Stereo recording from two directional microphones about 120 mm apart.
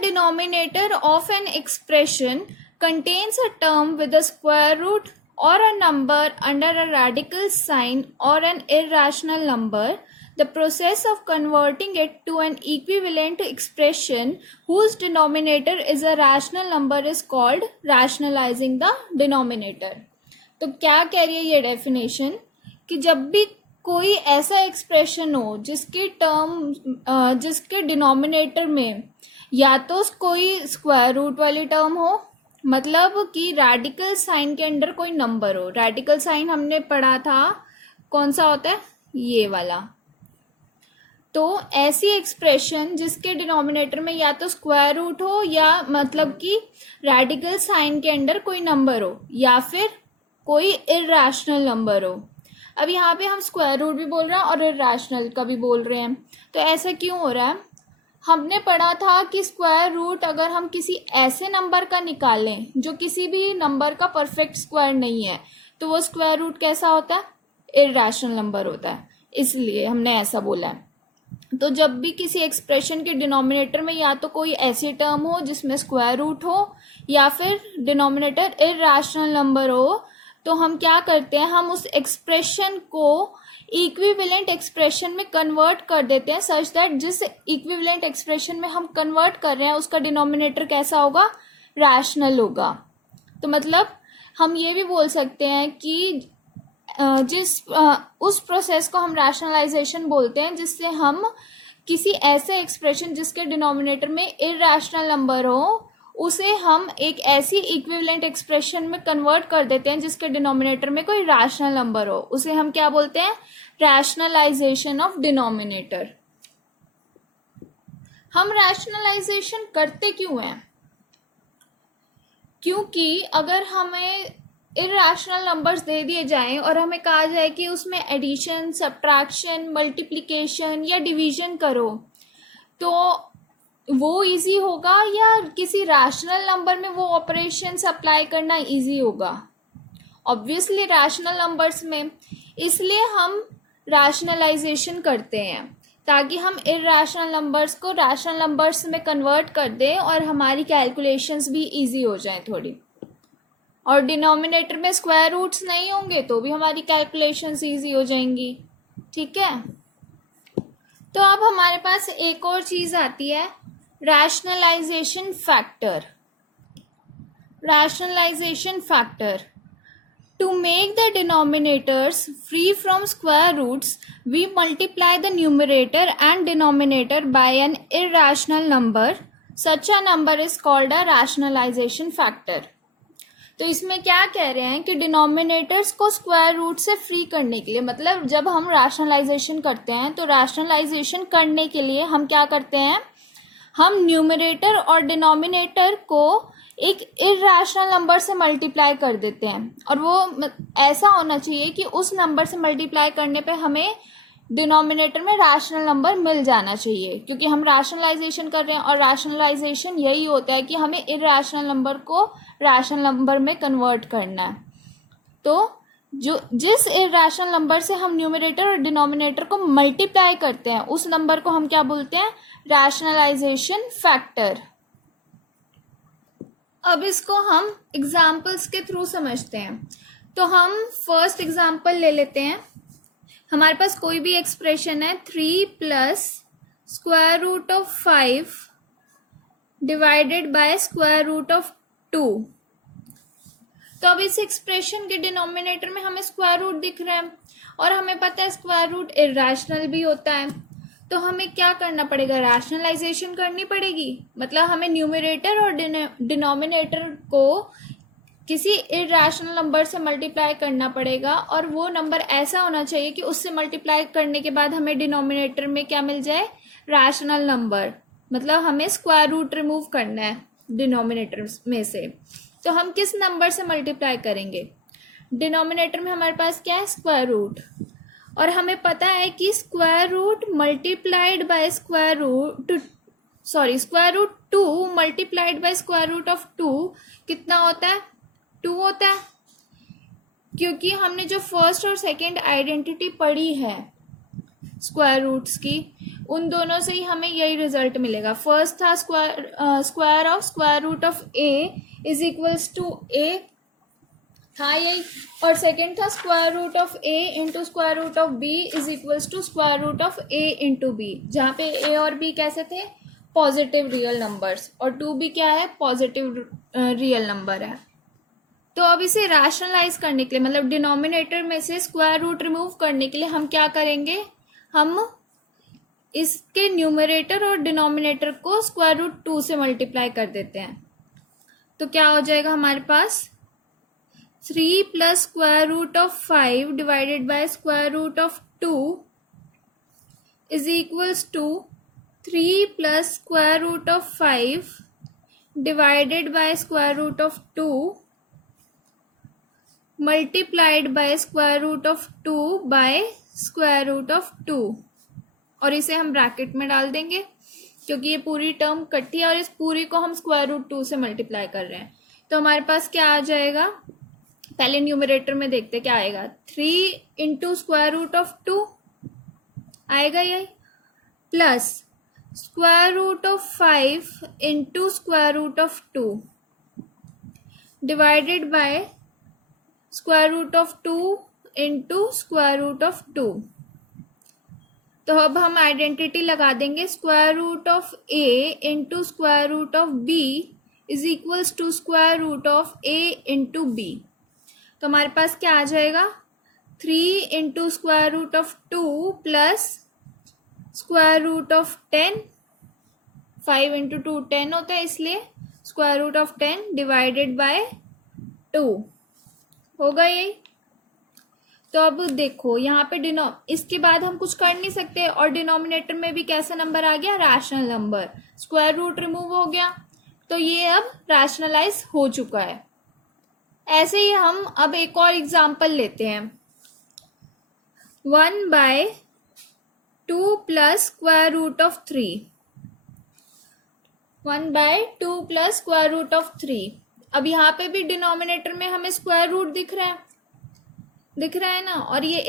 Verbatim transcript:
denominator of an expression contains a term with a square root or a number under a radical sign or an irrational number, the process of converting it to an equivalent expression whose denominator is a rational number is called rationalizing the denominator. तो क्या कह रही है ये definition कि जब भी कोई ऐसा एक्सप्रेशन हो जिसके टर्म जिसके डिनोमिनेटर में या तो कोई स्क्वायर रूट वाली टर्म हो, मतलब कि रैडिकल साइन के अंदर कोई नंबर हो. रैडिकल साइन हमने पढ़ा था कौन सा होता है, ये वाला. तो ऐसी एक्सप्रेशन जिसके डिनोमिनेटर में या तो स्क्वायर रूट हो या मतलब कि रैडिकल साइन के अंदर कोई नंबर हो या फिर कोई इरैशनल नंबर हो. अब यहाँ पे हम स्क्वायर रूट भी बोल रहे हैं और इरैशनल का भी बोल रहे हैं. तो ऐसा क्यों हो रहा है? हमने पढ़ा था कि स्क्वायर रूट अगर हम किसी ऐसे नंबर का निकालें जो किसी भी नंबर का परफेक्ट स्क्वायर नहीं है तो वो स्क्वायर रूट कैसा होता है, इरैशनल नंबर होता है. इसलिए हमने ऐसा बोला है. तो जब भी किसी एक्सप्रेशन के डिनोमिनेटर में या तो कोई ऐसी टर्म हो जिसमें स्क्वायर रूट हो या फिर डिनोमिनेटर इरैशनल नंबर हो, तो हम क्या करते हैं, हम उस एक्सप्रेशन को इक्विवेलेंट एक्सप्रेशन में कन्वर्ट कर देते हैं सच दैट जिस इक्विवेलेंट एक्सप्रेशन में हम कन्वर्ट कर रहे हैं उसका डिनोमिनेटर कैसा होगा, रैशनल होगा. तो मतलब हम ये भी बोल सकते हैं कि जिस उस प्रोसेस को हम रैशनलाइजेशन बोलते हैं जिससे हम किसी ऐसे एक्सप्रेशन जिसके डिनोमिनेटर में इरैशनल नंबर हो उसे हम एक ऐसी इक्विवेलेंट एक्सप्रेशन में कन्वर्ट कर देते हैं जिसके डिनोमिनेटर में कोई रैशनल नंबर हो. उसे हम क्या बोलते हैं, रैशनलाइजेशन ऑफ डिनोमिनेटर. हम रैशनलाइजेशन करते क्यों हैं? क्योंकि अगर हमें इरैशनल नंबर्स दे दिए जाएं और हमें कहा जाए कि उसमें एडिशन, सब्ट्रैक्शन, मल्टीप्लिकेशन या डिवीजन करो, तो वो इजी होगा या किसी रैशनल नंबर में वो ऑपरेशंस अप्लाई करना इजी होगा? ऑब्वियसली रैशनल नंबर्स में. इसलिए हम रैशनलाइजेशन करते हैं ताकि हम इरैशनल नंबर्स को रैशनल नंबर्स में कन्वर्ट कर दें और हमारी कैलकुलेशंस भी इजी हो जाएं थोड़ी. और डिनोमिनेटर में स्क्वायर रूट्स नहीं होंगे तो भी हमारी कैलकुलेशंस इजी हो जाएंगी. ठीक है. तो अब हमारे पास एक और चीज आती है, rationalisation factor. Rationalisation factor. To make the denominators free from square roots, we multiply the numerator and denominator by an irrational number. Such a number is called a rationalization factor. तो इसमें क्या कह रहे हैं कि डिनोमिनेटर्स को square root से free करने के लिए, मतलब जब हम रैशनलाइजेशन करते हैं तो रैशनलाइजेशन करने के लिए हम क्या करते हैं, हम न्यूमरेटर और डिनोमिनेटर को एक इरैशनल नंबर से मल्टीप्लाई कर देते हैं. और वो ऐसा होना चाहिए कि उस नंबर से मल्टीप्लाई करने पे हमें डिनोमिनेटर में रैशनल नंबर मिल जाना चाहिए, क्योंकि हम रैशनलाइजेशन कर रहे हैं और रैशनलाइजेशन यही होता है कि हमें इरैशनल नंबर को रैशनल नंबर में कन्वर्ट करना है. तो जो जिस इरैशनल नंबर से हम न्यूमरेटर और डिनोमिनेटर को मल्टीप्लाई करते हैं उस नंबर को हम क्या बोलते हैं, रैशनलाइजेशन फैक्टर. अब इसको हम एग्जाम्पल्स के थ्रू समझते हैं. तो हम फर्स्ट एग्जाम्पल ले लेते हैं. हमारे पास कोई भी एक्सप्रेशन है, three plus square root of five divided by square root of to. तो अब इस एक्सप्रेशन के डिनोमिनेटर में हमें स्क्वायर रूट दिख रहा है और हमें पता है स्क्वायर रूट इरेशनल भी होता है, तो हमें क्या करना पड़ेगा, रैशनलाइजेशन करनी पड़ेगी। मतलब हमें न्यूमरेटर और डिनोमिनेटर को किसी इरेशनल नंबर से मल्टीप्लाई करना पड़ेगा और वो नंबर ऐसा होना चाहिए कि उससे मल्टीप्लाई करने के बाद हमें डिनोमिनेटर में क्या मिल जाए, रैशनल नंबर। मतलब हमें स्क्वायर रूट रिमूव करना है डिनोमिनेटर में से। तो हम किस नंबर से मल्टीप्लाई करेंगे, डिनोमिनेटर में हमारे पास क्या है, स्क्वायर रूट, और हमें पता है कि square root multiplied by square root sorry square root two multiplied by square root of to कितना होता है, टू होता है। क्योंकि हमने जो फर्स्ट और सेकंड आइडेंटिटी पढ़ी है स्क्वायर रूट्स की, उन दोनों से ही हमें यही रिजल्ट मिलेगा। फर्स्ट था square square of square root of A is equals to ए था यही, और सेकंड था square root of A into square root of B is equals to square root of A into B, जहाँ पे ए और B कैसे थे, पॉजिटिव रियल नंबर्स, और टू भी क्या है, पॉजिटिव रियल नंबर है। तो अब इसे रैशनलाइज करने के लिए, मतलब डिनोमिनेटर में से स्क्वायर रूट रिमूव करने के लिए हम क्या करेंगे, हम इसके न्यूमरेटर और डिनोमिनेटर को स्क्वायर रूट टू से मल्टीप्लाई कर देते हैं। तो क्या हो जाएगा हमारे पास, three plus square root of five divided by square root of two is equals to three plus square root of five divided by square root of two multiplied by square root of to bye square root of to, और इसे हम bracket में डाल देंगे क्योंकि ये पूरी term कटी है और इस पूरी को हम स्क्वायर रूट टू से मल्टीप्लाई कर रहे हैं। तो हमारे पास क्या आ जाएगा, पहले न्यूमरेटर में देखते क्या आएगा, three into square root of to आएगा यही, plus square root of five into square root of two divided by square root of two into square root of to. तो अब हम आइडेंटिटी लगा देंगे, square root of A into square root of B is equals to square root of A into B. तो हमारे पास क्या आ जाएगा, three into square root of two plus square root of ten, five into two ten होता है इसलिए square root of ten divided by two होगा यही। तो अब देखो यहाँ पे डिनो इसके बाद हम कुछ कर नहीं सकते, और डिनोमिनेटर में भी कैसा नंबर आ गया, rational number, square root remove हो गया, तो ये अब रैशनलाइज हो चुका है। ऐसे ही हम अब एक और एग्जांपल लेते हैं, one by two plus square root of three, one by two plus square root of three. अब यहाँ पे भी डिनोमिनेटर में हमें स्क्वायर रूट दिख रहा है दिख रहा है ना, और ये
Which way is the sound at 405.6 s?
90° right.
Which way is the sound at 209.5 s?
40° right (ahead or behind).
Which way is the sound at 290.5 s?
90° right.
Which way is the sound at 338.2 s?
90° right.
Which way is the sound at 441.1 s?
75° right (ahead or behind).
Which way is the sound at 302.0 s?
90° right.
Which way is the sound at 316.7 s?
80° right.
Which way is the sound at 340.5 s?
90° right.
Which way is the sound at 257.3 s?
70° right (ahead or behind).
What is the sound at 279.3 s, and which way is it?
A woman's voice, 80° right.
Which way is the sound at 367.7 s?
90° right.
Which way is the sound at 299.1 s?
55° right (ahead or behind).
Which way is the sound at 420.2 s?
55° right (ahead or behind).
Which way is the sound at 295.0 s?
75° right (ahead or behind).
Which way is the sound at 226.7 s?
65° right (ahead or behind).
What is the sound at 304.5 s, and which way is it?
A woman's voice, 35° right (ahead or behind).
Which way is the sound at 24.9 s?
45° right (ahead or behind).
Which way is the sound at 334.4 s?
90° right.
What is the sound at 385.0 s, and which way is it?
A woman's voice, 90° right.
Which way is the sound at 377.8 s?
90° right.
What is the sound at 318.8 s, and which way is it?
A woman's voice, 90° right.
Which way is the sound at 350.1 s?
90° right.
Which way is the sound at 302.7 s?
35° right (ahead or behind).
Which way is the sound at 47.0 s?
60° right (ahead or behind).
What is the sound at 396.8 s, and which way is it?
Speech, 90° right.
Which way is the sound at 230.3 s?
65° right (ahead or behind).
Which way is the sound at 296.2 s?
60° right (ahead or behind).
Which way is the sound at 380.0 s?
90° right.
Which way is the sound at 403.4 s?
75° right (ahead or behind).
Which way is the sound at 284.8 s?
70° right (ahead or behind).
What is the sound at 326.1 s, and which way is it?
A woman's voice, 70° right (ahead or behind).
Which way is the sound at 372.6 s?
90° right.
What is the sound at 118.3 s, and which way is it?
A woman's voice, 45° right (ahead or behind).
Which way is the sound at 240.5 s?
90° right.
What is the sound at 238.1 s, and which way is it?
A woman's voice, 90° right.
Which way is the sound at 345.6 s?
90° right.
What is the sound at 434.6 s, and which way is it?
A woman's voice, 45° right (ahead or behind).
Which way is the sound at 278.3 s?
90° right.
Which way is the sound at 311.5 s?
45° right (ahead or behind).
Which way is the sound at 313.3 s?
40° right (ahead or behind).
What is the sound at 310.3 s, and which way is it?
A woman's voice, 80° right.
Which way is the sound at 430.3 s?
90° right.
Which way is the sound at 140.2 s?
45° right (ahead or behind).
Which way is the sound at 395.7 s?
90° right.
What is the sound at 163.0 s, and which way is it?
Speech, 90° right.